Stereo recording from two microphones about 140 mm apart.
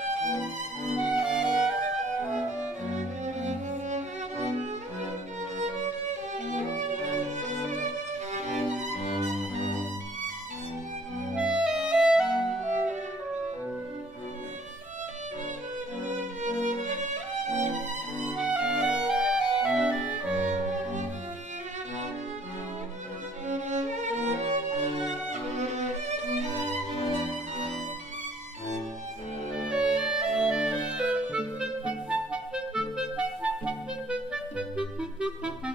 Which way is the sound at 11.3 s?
5° right (ahead or behind).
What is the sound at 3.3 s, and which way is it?
Music, 60° right (ahead or behind).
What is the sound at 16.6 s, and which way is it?
Music, 60° right (ahead or behind).